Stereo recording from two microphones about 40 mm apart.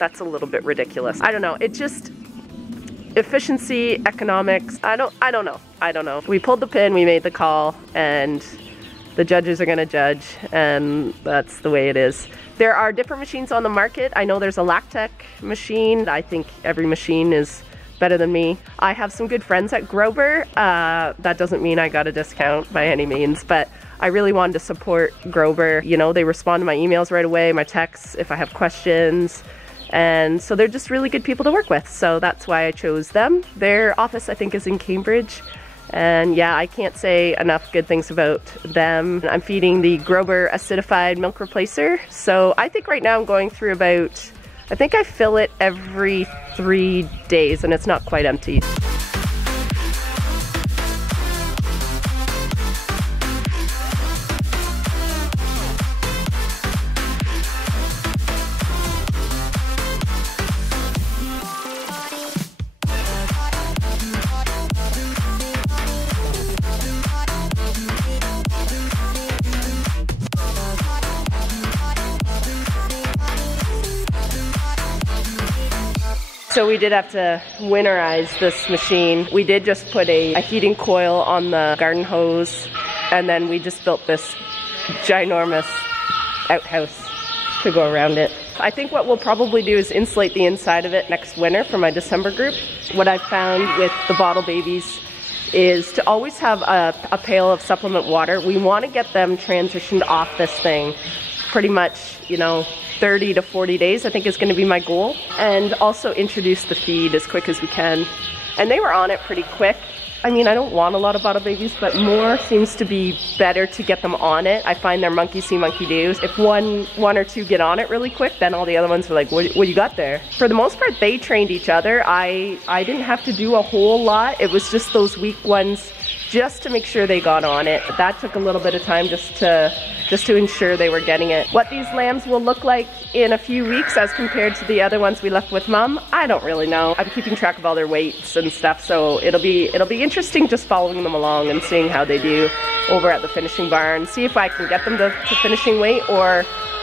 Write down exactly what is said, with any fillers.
that's a little bit ridiculous. I don't know, it just, efficiency, economics, I don't, I don't know, I don't know. We pulled the pin, we made the call, and the judges are gonna judge, and that's the way it is. There are different machines on the market. I know there's a Lactec machine. I think every machine is better than me. I have some good friends at Grober. Uh, that doesn't mean I got a discount by any means, but I really wanted to support Grober. You know, they respond to my emails right away, my texts if I have questions. And so they're just really good people to work with. So that's why I chose them. Their office, I think, is in Cambridge. And yeah, I can't say enough good things about them. I'm feeding the Grober acidified milk replacer. So I think right now I'm going through about, I think I fill it every three days and it's not quite empty. So we did have to winterize this machine. We did just put a, a heating coil on the garden hose, and then we just built this ginormous outhouse to go around it. I think what we'll probably do is insulate the inside of it next winter for my December group. What I've found with the bottle babies is to always have a, a pail of supplement water. We want to get them transitioned off this thing pretty much, you know, thirty to forty days, I think is going to be my goal. And also introduce the feed as quick as we can. And they were on it pretty quick. I mean, I don't want a lot of bottle babies, but more seems to be better to get them on it. I find they're monkey see, monkey do. If one one or two get on it really quick, then all the other ones are like, what, what you got there? For the most part, they trained each other. I, I didn't have to do a whole lot. It was just those weak ones just to make sure they got on it. That took a little bit of time just to just to ensure they were getting it. What these lambs will look like in a few weeks as compared to the other ones we left with Mom, I don't really know. I'm keeping track of all their weights and stuff, so it'll be it'll be interesting just following them along and seeing how they do over at the finishing barn. See if I can get them to, to finishing weight, or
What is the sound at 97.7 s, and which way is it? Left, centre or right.
Speech, centre.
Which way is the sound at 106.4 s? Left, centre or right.
Left.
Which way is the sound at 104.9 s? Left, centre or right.
Right.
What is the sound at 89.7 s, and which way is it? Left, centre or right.
Speech, left.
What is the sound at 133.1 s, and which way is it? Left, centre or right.
Speech, centre.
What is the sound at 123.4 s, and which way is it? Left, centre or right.
Speech, right.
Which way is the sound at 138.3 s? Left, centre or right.
Right.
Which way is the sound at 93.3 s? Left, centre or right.
Centre.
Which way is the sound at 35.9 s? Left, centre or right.
Centre.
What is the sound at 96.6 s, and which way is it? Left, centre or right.
Speech, left.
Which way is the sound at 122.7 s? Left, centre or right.
Right.